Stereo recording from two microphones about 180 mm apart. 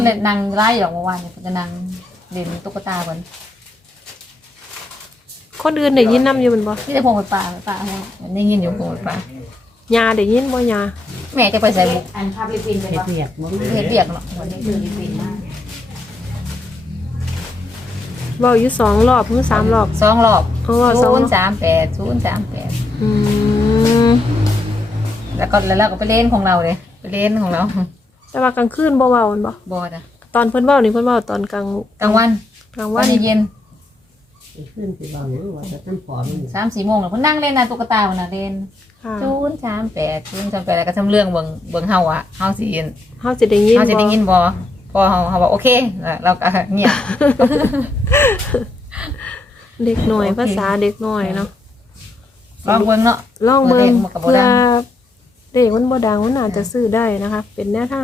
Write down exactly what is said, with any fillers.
เด็ดนางไล่ออกเมื่อวานเนี่ยจะนางเด่นตุ๊กตาบนคนอื่นได้ยินน้ำอยู่มันบ่ที่ได้พงไปป่าป่าได้ยินอยู่พงไปป่ายาได้ยินบ่ยาแม่จะไปใส่บุกอันภาพลิปินเห็ดเบียกเห็ดเบียกหรอกวันนี้คือลิปินมากบอกอยู่สองรอบเพิ่งสามรอบสองรอบศูนย์สามแปดศูนย์สามแปดอืมแล้วก็แล้วเราก็ไปเล่นของเราเลยไปเล่นของเราแต่ว่ากลางคืนบ่เบาบ่บ่จ้ะตอนเพิ่นเบานี่เพิ่นเบาตอนกลางกลางวันกลางวันเย็นขึ้นไปเบาหรือว่าจะตั้งผอมสามสี่โมงแล้วเพิ่นนั่งเล่นนะตุ๊กตาน่ะเล่นศูนย์สามแปดศูนย์สามแปดแล้วก็ทำเรื่องเบิ่งเบิ่งเฮาอะเฮาสิยินเฮาสิได้ยินเฮาสิได้ยินบ่พอเฮาเฮาบอกโอเคเราก็เงียบเด็กหน่อยภาษาเด็กหน่อยเนาะลองเบิ่งเนาะลองเบิ่งเพื่อเด็กมันบ่ดังมันอาจจะซื้อได้นะคะเป็นแนวทาง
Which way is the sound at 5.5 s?
Centre (ahead or behind).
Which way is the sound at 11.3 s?
15° right (ahead or behind).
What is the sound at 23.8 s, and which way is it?
Vehicle, 20° left (ahead or behind).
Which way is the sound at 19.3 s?
5° left (ahead or behind).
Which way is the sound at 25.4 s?
15° right (ahead or behind).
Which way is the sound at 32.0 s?
15° right (ahead or behind).